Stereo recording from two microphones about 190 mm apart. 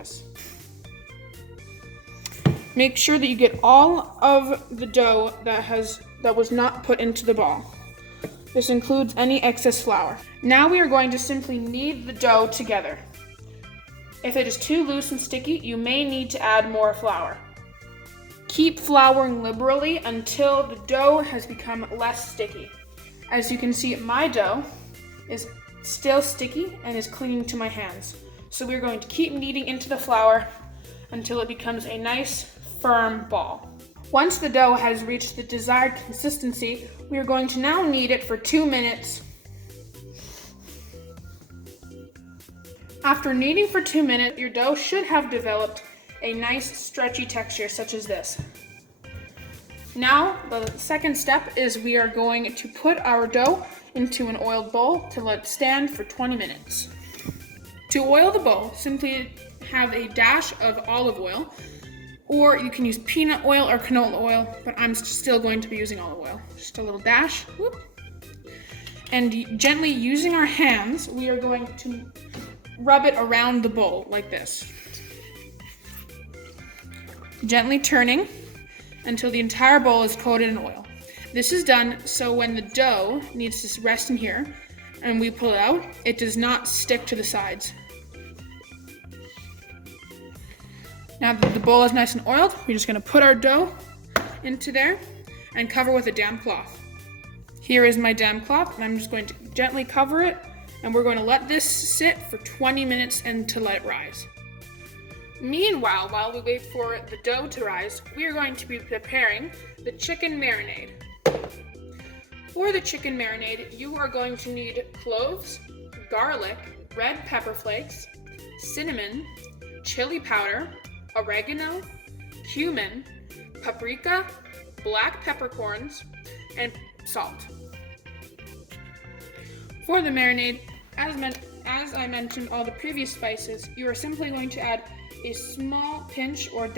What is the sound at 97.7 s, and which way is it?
A woman's voice, 50° right (ahead or behind).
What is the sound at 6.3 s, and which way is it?
A woman's voice, 20° right (ahead or behind).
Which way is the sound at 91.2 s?
50° right (ahead or behind).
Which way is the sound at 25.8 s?
10° right (ahead or behind).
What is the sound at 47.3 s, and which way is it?
A woman's voice, 10° right (ahead or behind).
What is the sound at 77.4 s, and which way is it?
A woman's voice, 50° right (ahead or behind).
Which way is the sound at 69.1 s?
55° right (ahead or behind).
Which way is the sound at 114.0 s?
65° left (ahead or behind).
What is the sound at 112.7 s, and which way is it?
A woman's voice, 60° left (ahead or behind).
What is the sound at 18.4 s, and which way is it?
A woman's voice, 30° right (ahead or behind).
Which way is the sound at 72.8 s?
45° right (ahead or behind).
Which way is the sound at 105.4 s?
50° left (ahead or behind).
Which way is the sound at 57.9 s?
50° right (ahead or behind).